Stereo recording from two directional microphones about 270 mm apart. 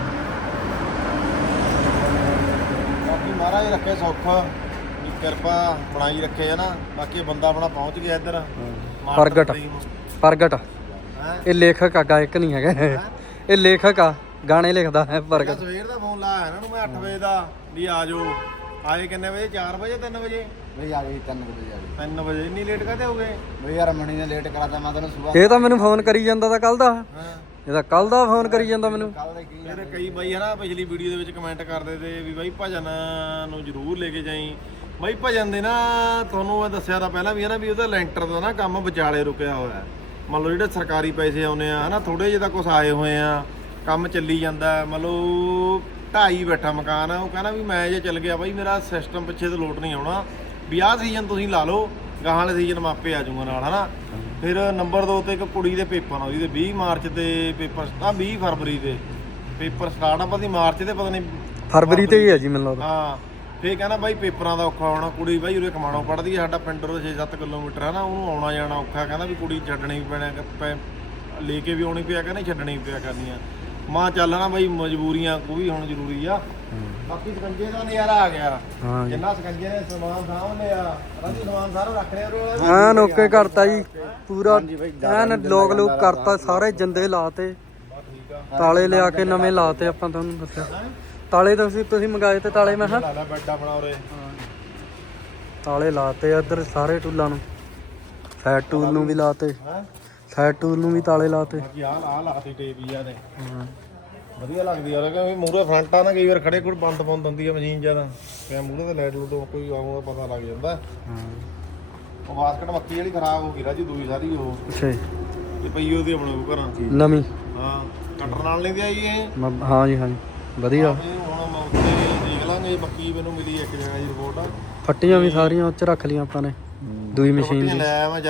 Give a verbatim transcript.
ਬਾਕੀ ਮਹਾਰਾਜ ਰੱਖੇ ਸੌਖਾ ਵੀ ਕਿਰਪਾ ਬਣਾਈ ਰੱਖੇ ਹੈ ਨਾ। ਬਾਕੀ ਬੰਦਾ ਆਪਣਾ ਪਹੁੰਚ ਗਿਆ ਇੱਧਰ ਪ੍ਰਗਟ ਪ੍ਰਗਟ ਇਹ ਲੇਖਕ ਆ ਗਾਇਕ ਨਹੀਂ ਹੈਗਾ ਇਹ ਲੇਖਕ ਆ ਗਾਣੇ ਲਿਖਦਾ ਹੈ ਪ੍ਰਗਟ। ਸਵੇਰ ਦਾ ਫੋਨ ਲਾਇਆ ਇਹਨਾਂ ਨੂੰ ਮੈਂ ਅੱਠ ਵਜੇ ਦਾ ਵੀ ਆ ਜਾਓ। ਆਏ ਕਿੰਨੇ ਵਜੇ ਚਾਰ ਵਜੇ ਤਿੰਨ ਵਜੇ ਬਈ ਆ ਗਏ ਤਿੰਨ ਵਜੇ ਆ ਗਏ ਤਿੰਨ ਵਜੇ ਇੰਨੀ ਲੇਟ ਕਾਹਤੇ ਹੋ ਗਏ ਬਈ ਯਾਰ ਮਣੀ ਨੇ ਲੇਟ ਕਰਾਤਾ ਮੈਂ ਤੈਨੂੰ ਸਵੇਰ ਇਹ ਤਾਂ ਮੈਨੂੰ ਫੋਨ ਕਰੀ ਜਾਂਦਾ ਤਾਂ ਕੱਲ ਦਾ ਇਹ ਤਾਂ ਕੱਲ ਦਾ ਫੋਨ ਕਰੀ ਜਾਂਦਾ ਮੈਨੂੰ। ਇਹਦੇ ਕਈ ਬਾਈ ਹਨਾ ਪਿਛਲੀ ਵੀਡੀਓ ਦੇ ਵਿੱਚ ਕਮੈਂਟ ਕਰਦੇ ਤੇ ਵੀ ਬਾਈ ਭਜਨ ਨੂੰ ਜ਼ਰੂਰ ਲੈ ਕੇ ਜਾਈ। ਬਾਈ ਭਜਨ ਦੇ ਨਾ ਤੁਹਾਨੂੰ ਮੈਂ ਦੱਸਿਆ ਤਾਂ ਪਹਿਲਾਂ ਵੀ ਹੈ ਨਾ ਵੀ ਉਹਦਾ ਲੈਂਟਰ ਦਾ ਨਾ ਕੰਮ ਵਿਚਾਲੇ ਰੁਕਿਆ ਹੋਇਆ। ਮੰਨ ਲਓ ਜਿਹੜੇ ਸਰਕਾਰੀ ਪੈਸੇ ਆਉਂਦੇ ਆ ਹਨਾ ਥੋੜੇ ਜਿਹੇ ਤਾਂ ਕੁਛ ਆਏ ਹੋਏ ਆ ਕੰਮ ਚੱਲੀ ਜਾਂਦਾ। ਮੰਨ ਲਓ ਢਾਈ ਬੈਠਾ ਮਕਾਨ ਉਹ ਕਹਿੰਦਾ ਵੀ ਮੈਂ ਜੇ ਚੱਲ ਗਿਆ ਬਾਈ ਮੇਰਾ ਸਿਸਟਮ ਪਿੱਛੇ ਤੋਂ ਲੋਟ ਨਹੀਂ ਆਉਣਾ ਵੀ ਆਹ ਸੀਜ਼ਨ ਤੁਸੀਂ ਲਾ ਲਓ ਗਾਹਾਂ ਵਾਲੇ ਸੀਜ਼ਨ ਮਾਪੇ ਆ ਜਾਊਗਾ ਨਾਲ ਹਨਾ। ਫਿਰ ਨੰਬਰ ਦੋ ਤੇ ਇੱਕ ਕੁੜੀ ਦੇ ਪੇਪਰ ਆ ਉਹਦੀ ਤੇ ਵੀਹ ਮਾਰਚ ਤੇ ਪੇਪਰ ਆ ਵੀਹ ਫਰਵਰੀ ਤੇ ਪੇਪਰ ਸਟਾਰਟ ਆ ਪਤਾ ਨਹੀਂ ਮਾਰਚ ਤੇ ਪਤਾ ਨਹੀਂ ਫਰਵਰੀ ਤੇ ਹੀ ਆ ਜੀ ਮੈਨੂੰ ਲੱਗਦਾ। ਹਾਂ ਫਿਰ ਕਹਿੰਦਾ ਬਾਈ ਪੇਪਰਾਂ ਦਾ ਔਖਾ ਹੋਣਾ ਕੁੜੀ ਬਾਈ ਉਰੇ ਕਮਾਣੋਂ ਪੜ੍ਹਦੀ ਆ ਸਾਡਾ ਪਿੰਡ ਉਹ ਛੇ ਸੱਤ ਕਿਲੋਮੀਟਰ ਹੈ ਨਾ ਉਹਨੂੰ ਆਉਣਾ ਜਾਣਾ ਔਖਾ। ਕਹਿੰਦਾ ਵੀ ਕੁੜੀ ਛੱਡਣੀ ਵੀ ਪੈਣਾ ਲੈ ਕੇ ਵੀ ਆਉਣੀ ਪਿਆ ਕਹਿੰਦਾ ਛੱਡਣੀ ਵੀ ਪਿਆ ਕਰਨੀ ਆ। ਮਾਂ ਚੱਲ ਨਾ ਬਾਈ ਮਜਬੂਰੀਆਂ ਕੋਈ ਹੁਣ ਜ਼ਰੂਰੀ ਆ। ਬਾਕੀ ਸਕੰਜੇ ਦਾ ਨਜ਼ਾਰਾ ਆ ਗਿਆ ਜਿੰਨਾ ਸਕੰਜੇ ਨੇ ਸਮਾਨ ਸਾਂਭ ਲਿਆ ਰਾਜੀ ਸਮਾਨ ਸਾਰਾ ਰੱਖ ਲਿਆ ਐਨ ਓਕੇ ਕਰਤਾ ਜੀ ਪੂਰਾ ਐਨ ਲੋਕ ਲੋਕ ਕਰਤਾ ਸਾਰੇ ਜਿੰਦੇ ਲਾਤੇ ਤਾਲੇ ਲਿਆ ਕੇ ਨਵੇਂ ਲਾਤੇ ਆਪਾਂ ਤੁਹਾਨੂੰ ਦੱਸਿਆ ਤਾਲੇ ਤੁਸੀਂ ਤੁਸੀਂ ਮੰਗਾਏ ਤੇ ਤਾਲੇ ਮੈਂ ਕਿਹਾ ਬੈੱਡਾ ਬਣਾ ਉਰੇ ਤਾਲੇ ਲਾਤੇ ਇੱਧਰ ਸਾਰੇ ਟੂਲਾਂ ਨੂੰ ਸਾਈਡ ਟੂਲ ਨੂੰ ਵੀ ਲਾਤੇ ਸਾਈਡ ਟੂਲ ਨੂੰ ਵੀ ਤਾਲੇ ਲਾਤੇ ਆਹ ਲਾਤੀ ਟੇਪੀਆ ਨੇ ਵਧੀਆ ਲੱਗਦੀ ਆ ਕਿਉਂਕਿ ਮੂਹਰੇ ਫਰੰਟ ਆ ਨਾ ਕਈ ਵਾਰ ਖੜੇ ਕੋਲ ਬੰਦ ਬੰਦ ਹੁੰਦੀ ਆ ਮਸ਼ੀਨ ਜਿਆਦਾ ਤੇ ਮੂਹਰੇ ਤੇ ਲਾਈਟ ਲੂਟ ਕੋਈ ਆਉਂਦਾ ਪਤਾ ਲੱਗ ਜਾਂਦਾ। ਉਹ ਬਾਸਕਟ ਮੱਕੀ ਜਿਹੜੀ ਖਰਾਬ ਹੋ ਗਈ ਰਾਜੀ ਦੂਈ ਸਾਰੀ ਉਹ ਅੱਛਾ ਤੇ ਪਈ ਉਹਦੀ ਬਣਾਉ ਘਰਾਂ ਨਵੀਂ ਹਾਂ ਕਟਰ ਨਾਲ ਨਹੀਂ ਤੇ ਆਈ ਇਹ ਹਾਂ ਜੀ ਹਾਂ ਵਧੀਆ। ਹੁਣ ਉੱਥੇ ਦੇਖ ਲਾਂਗੇ ਮੱਕੀ ਮੈਨੂੰ ਮਿਲੀ ਇੱਕ ਜਗ੍ਹਾ ਦੀ ਰਿਪੋਰਟ ਫੱਟੀਆਂ ਵੀ ਸਾਰੀਆਂ ਉੱਚ ਰੱਖ ਲਈਆਂ ਆਪਾਂ ਨੇ ਦੂਈ ਮਸ਼ੀਨ ਦੀ।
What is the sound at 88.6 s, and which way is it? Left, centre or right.
A man's voice, centre.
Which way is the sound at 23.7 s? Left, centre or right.
Centre.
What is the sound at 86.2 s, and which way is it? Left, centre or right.
A man's voice, centre.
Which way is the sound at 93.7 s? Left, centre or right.
Left.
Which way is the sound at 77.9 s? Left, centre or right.
Centre.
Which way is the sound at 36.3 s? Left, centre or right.
Right.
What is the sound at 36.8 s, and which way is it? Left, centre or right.
A man's voice, centre.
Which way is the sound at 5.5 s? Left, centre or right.
Centre.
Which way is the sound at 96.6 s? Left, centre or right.
Centre.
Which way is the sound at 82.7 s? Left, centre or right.
Centre.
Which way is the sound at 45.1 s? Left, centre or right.
Right.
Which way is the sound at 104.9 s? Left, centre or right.
Centre.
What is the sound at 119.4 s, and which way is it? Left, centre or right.
Speech, centre.